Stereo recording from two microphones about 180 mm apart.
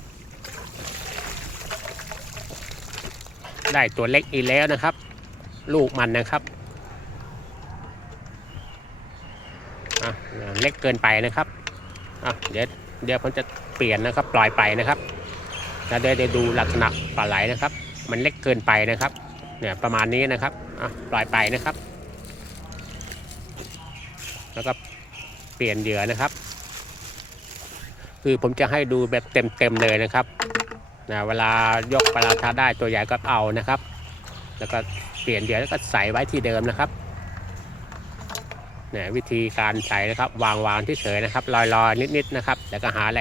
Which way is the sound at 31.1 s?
5° right (ahead or behind).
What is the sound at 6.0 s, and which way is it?
Speech, 5° right (ahead or behind).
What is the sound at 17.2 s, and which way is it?
Speech, 5° right (ahead or behind).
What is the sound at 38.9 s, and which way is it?
Speech, 5° right (ahead or behind).